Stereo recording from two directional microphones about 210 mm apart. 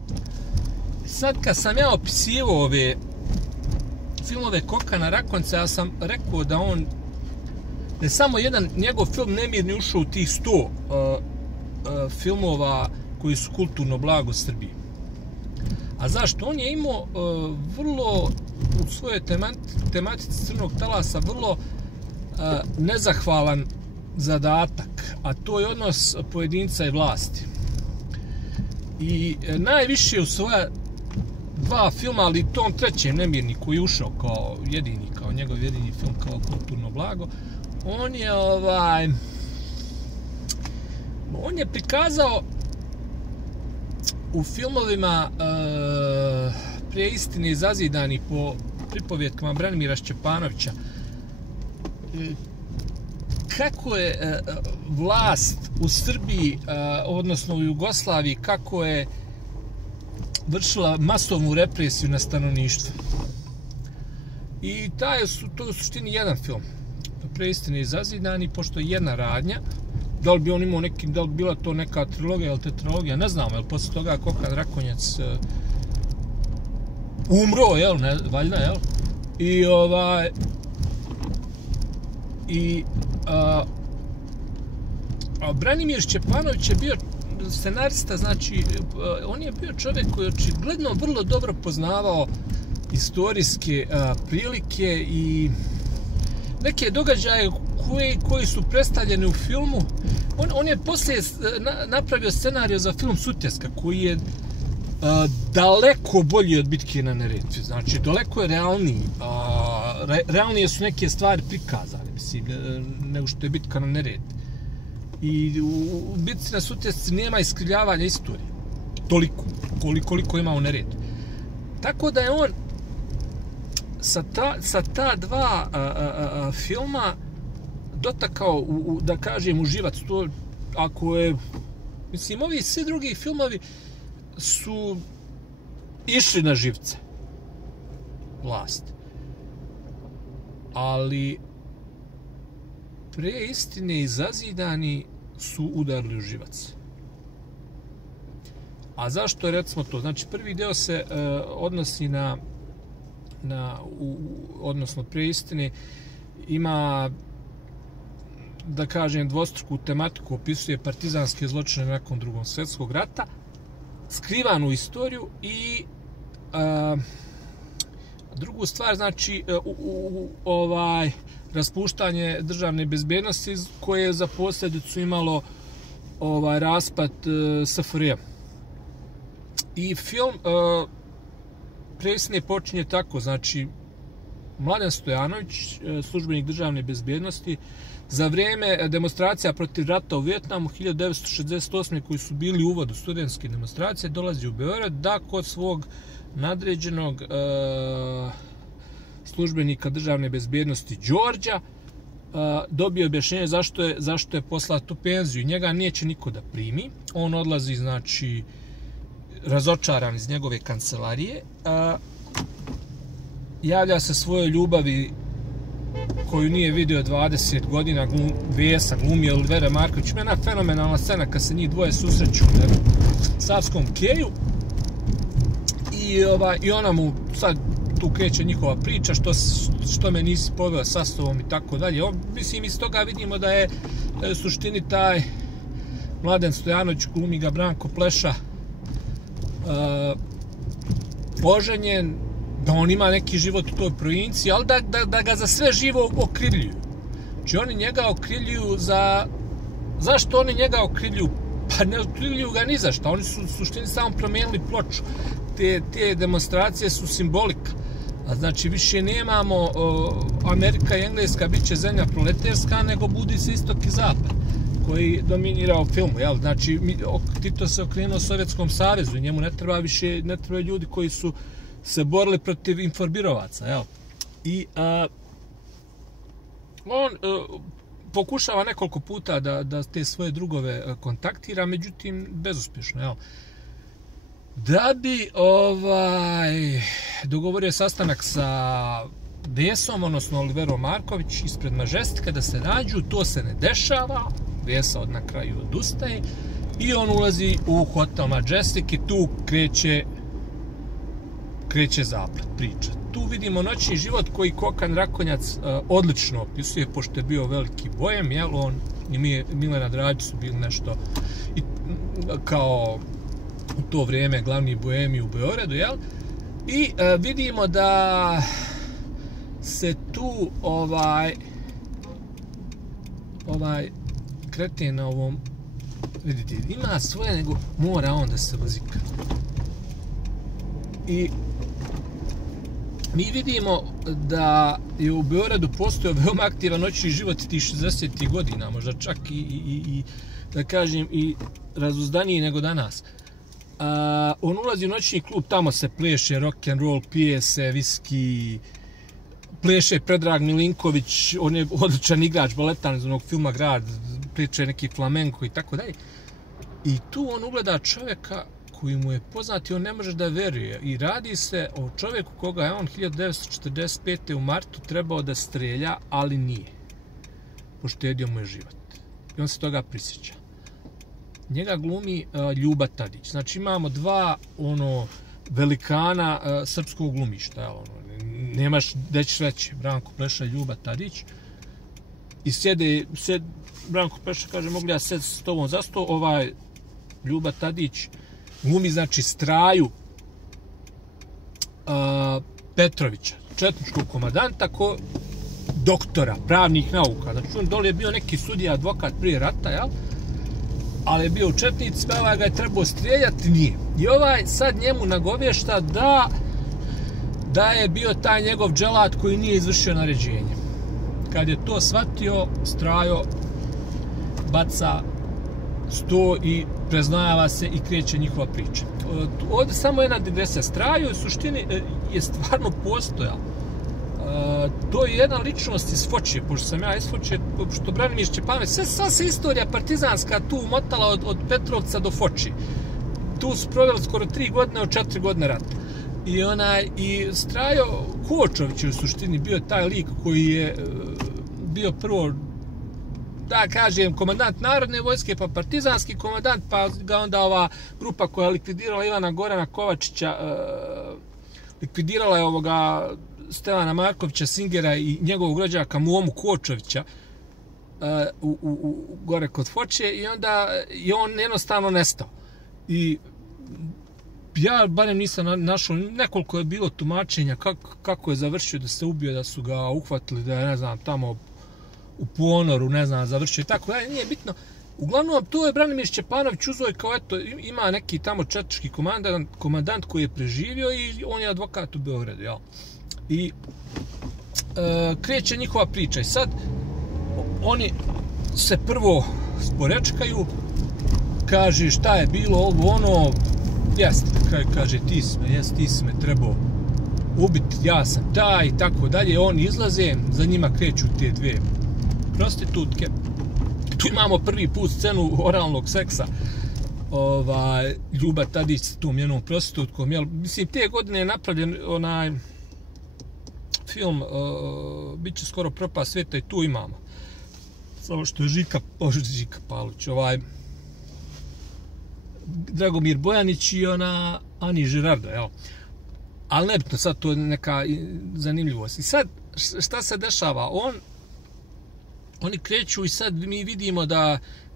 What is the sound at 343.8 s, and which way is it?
Speech, 15° right (ahead or behind).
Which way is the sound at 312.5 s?
20° right (ahead or behind).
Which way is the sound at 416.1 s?
20° right (ahead or behind).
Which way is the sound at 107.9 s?
20° right (ahead or behind).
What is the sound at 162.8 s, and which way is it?
Speech, 15° right (ahead or behind).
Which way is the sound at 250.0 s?
15° right (ahead or behind).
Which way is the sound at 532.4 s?
15° right (ahead or behind).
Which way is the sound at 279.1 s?
15° right (ahead or behind).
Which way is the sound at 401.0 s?
20° right (ahead or behind).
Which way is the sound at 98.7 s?
15° right (ahead or behind).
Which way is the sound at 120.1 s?
20° right (ahead or behind).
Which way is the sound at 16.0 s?
20° right (ahead or behind).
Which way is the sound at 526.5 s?
20° right (ahead or behind).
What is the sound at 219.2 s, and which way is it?
Speech, 20° right (ahead or behind).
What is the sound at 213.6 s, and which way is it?
Speech, 15° right (ahead or behind).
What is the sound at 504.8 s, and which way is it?
Speech, 15° right (ahead or behind).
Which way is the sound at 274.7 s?
35° right (ahead or behind).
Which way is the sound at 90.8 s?
20° right (ahead or behind).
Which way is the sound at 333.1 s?
15° right (ahead or behind).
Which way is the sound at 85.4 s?
15° right (ahead or behind).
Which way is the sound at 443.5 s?
15° right (ahead or behind).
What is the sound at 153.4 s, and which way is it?
Speech, 15° right (ahead or behind).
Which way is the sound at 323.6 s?
15° right (ahead or behind).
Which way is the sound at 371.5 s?
15° right (ahead or behind).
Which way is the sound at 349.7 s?
15° right (ahead or behind).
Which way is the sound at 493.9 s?
20° right (ahead or behind).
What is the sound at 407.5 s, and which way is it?
Speech, 15° right (ahead or behind).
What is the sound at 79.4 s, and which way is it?
Speech, 15° right (ahead or behind).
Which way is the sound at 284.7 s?
15° right (ahead or behind).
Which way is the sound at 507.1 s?
25° right (ahead or behind).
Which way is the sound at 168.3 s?
15° right (ahead or behind).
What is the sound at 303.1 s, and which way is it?
Speech, 15° right (ahead or behind).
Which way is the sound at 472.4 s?
20° right (ahead or behind).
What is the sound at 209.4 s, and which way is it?
Speech, 15° right (ahead or behind).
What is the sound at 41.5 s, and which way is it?
Speech, 15° right (ahead or behind).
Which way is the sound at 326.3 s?
15° right (ahead or behind).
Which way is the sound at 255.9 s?
15° right (ahead or behind).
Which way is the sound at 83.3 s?
20° right (ahead or behind).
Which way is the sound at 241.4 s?
20° right (ahead or behind).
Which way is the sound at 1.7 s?
20° right (ahead or behind).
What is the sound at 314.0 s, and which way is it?
Speech, 20° right (ahead or behind).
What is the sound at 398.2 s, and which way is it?
Speech, 10° right (ahead or behind).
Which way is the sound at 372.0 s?
20° right (ahead or behind).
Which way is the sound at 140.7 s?
15° right (ahead or behind).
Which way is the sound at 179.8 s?
15° right (ahead or behind).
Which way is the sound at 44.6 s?
20° right (ahead or behind).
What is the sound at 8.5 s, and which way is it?
Speech, 20° right (ahead or behind).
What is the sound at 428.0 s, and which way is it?
Speech, 15° right (ahead or behind).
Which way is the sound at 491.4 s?
15° right (ahead or behind).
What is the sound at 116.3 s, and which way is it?
Speech, 15° right (ahead or behind).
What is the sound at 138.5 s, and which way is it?
Speech, 15° right (ahead or behind).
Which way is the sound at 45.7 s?
20° right (ahead or behind).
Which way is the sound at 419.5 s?
10° right (ahead or behind).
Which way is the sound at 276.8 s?
15° right (ahead or behind).